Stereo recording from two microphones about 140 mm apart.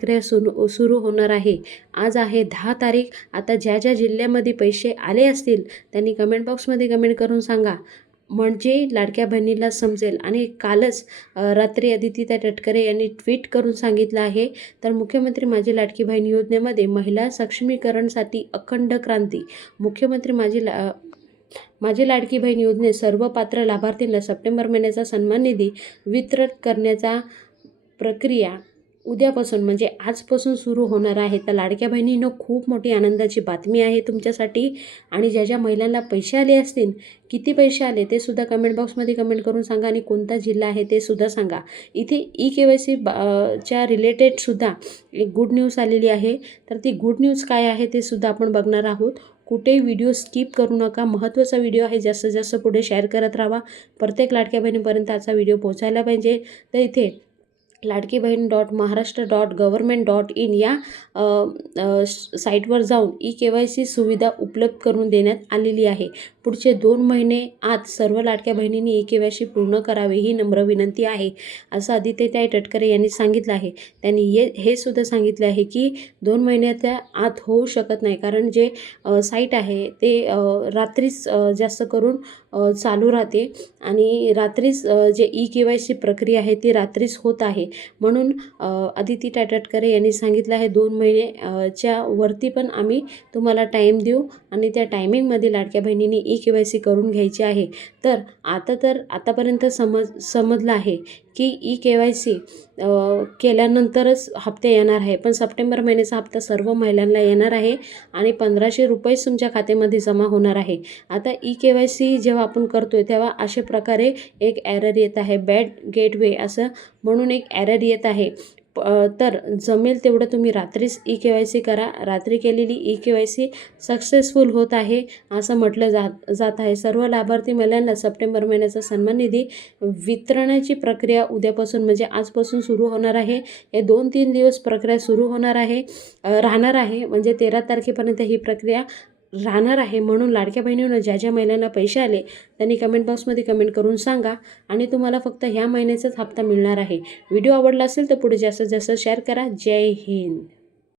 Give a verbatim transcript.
प्रक्रिया सुरू सुरू होणार आहे. आज आहे दहा तारीख. आता ज्या ज्या जिल्ह्यामध्ये पैसे आले असतील त्यांनी कमेंट बॉक्समध्ये कमेंट करून सांगा, म्हणजे लाडक्या बहिणीला समजेल. आणि कालच रात्री अदिती तटकरे यांनी ट्विट करून सांगितलं आहे, तर मुख्यमंत्री माझी लाडकी बहीण योजनेमध्ये महिला सक्षमीकरणसाठी अखंड क्रांती. मुख्यमंत्री माझी ला माझी लाडकी बहीण योजनेत सर्व पात्र लाभार्थींना सप्टेंबर महिन्याचा सन्मान निधी वितरित करण्याचा प्रक्रिया उद्यापासून म्हणजे आजपासून सुरू होणार आहे. तर लाडक्या बहिणींनो, खूप मोठी आनंदाची बातमी आहे तुमच्यासाठी. आणि ज्या ज्या महिलांना पैसे आले असतील, किती पैसे आले ते सुद्धा कमेंट बॉक्समध्ये कमेंट करून सांगा आणि कोणता जिल्हा आहे ते सुद्धा सांगा. इथे ई के वाय सी च्या रिलेटेडसुद्धा एक गुड न्यूज आलेली आहे. तर ती गुड न्यूज काय आहे ते सुद्धा आपण बघणार आहोत. कुठेही व्हिडिओ स्किप करू नका. महत्त्वाचा व्हिडिओ आहे, जास्तीत जास्त पुढे शेअर करत राहा. प्रत्येक लाडक्या बहिणीपर्यंत आजचा व्हिडिओ पोहोचायला पाहिजे. तर इथे Ladki Bahin dot Maharashtra dot government dot in या साईटवर जाऊन ई के वाय सी सुविधा उपलब्ध करून देण्यात आलेली आहे. पुढचे दोन महिने आज सर्व लाडक्या बहिणींनी ई के वाय सी पूर्ण करावे ही नम्र विनंती आहे, असं आदित्यताई तटकरे यांनी सांगितलं आहे. त्यांनी हे हे सुद्धा सांगितलं आहे की दोन महिन्याच्या आत होऊ शकत नाही, कारण जे साईट आहे ते रात्रीच जास्त करून चालू राहते आणि रात्रीच जे ई के वाय सी प्रक्रिया आहे ती रात्रीच होत आहे. म्हणून अदिती तटकरे यांनी सांगितलं आहे दोन महिन्याच्या वरती पण आम्ही तुम्हाला टाईम देऊ आणि त्या टायमिंगमध्ये लाडक्या बहिणींनी ई के वाय सी करून घ्यायची आहे. तर आता तर आतापर्यंत समज समजलं आहे की ई के वाय सी केल्यानंतरच हप्ते येणार आहे, पण सप्टेंबर महिन्याचा हप्ता सर्व महिलांना येणार आहे आणि पंधराशे रुपयेच तुमच्या खात्यामध्ये जमा होणार आहे. आता ई के वाय सी जेव्हा आपण करतोय तेव्हा अशा प्रकारे एक एरर येत आहे, बॅड गेटवे असं म्हणून एक एरर येत आहे. तर जमेल तेवढं तुम्ही रात्रीच ई के वाय सी करा. रात्री केलेली ई के वाय सी सक्सेसफुल होत आहे असं म्हटलं जात जात आहे. सर्व लाभार्थी महिलांना सप्टेंबर महिन्याचा सन्मान निधी वितरणाची प्रक्रिया उद्यापासून म्हणजे आजपासून सुरू होणार आहे. हे दोन तीन दिवस प्रक्रिया सुरू होणार आहे राहणार आहे म्हणजे तेरा तारखेपर्यंत ही प्रक्रिया राहणार आहे. म्हणून लाडक्या बहिणींना ज्या ज्या महिलांना पैसे आले त्यांनी कमेंट बॉक्समध्ये कमेंट करून सांगा आणि तुम्हाला फक्त ह्या महिन्याचाच हप्ता मिळणार आहे. व्हिडिओ आवडला असेल तर पुढे जास्तीत जास्त शेअर करा. जय हिंद.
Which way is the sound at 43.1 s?
40° right (ahead or behind).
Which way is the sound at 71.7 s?
45° right (ahead or behind).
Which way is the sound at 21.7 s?
40° right (ahead or behind).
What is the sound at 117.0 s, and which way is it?
Speech, 35° right (ahead or behind).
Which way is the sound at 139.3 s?
55° right (ahead or behind).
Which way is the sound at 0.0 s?
55° right (ahead or behind).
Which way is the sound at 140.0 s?
40° right (ahead or behind).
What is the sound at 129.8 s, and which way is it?
Speech, 40° right (ahead or behind).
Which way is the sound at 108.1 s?
45° right (ahead or behind).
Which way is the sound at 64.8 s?
40° right (ahead or behind).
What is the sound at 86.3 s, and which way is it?
Speech, 50° right (ahead or behind).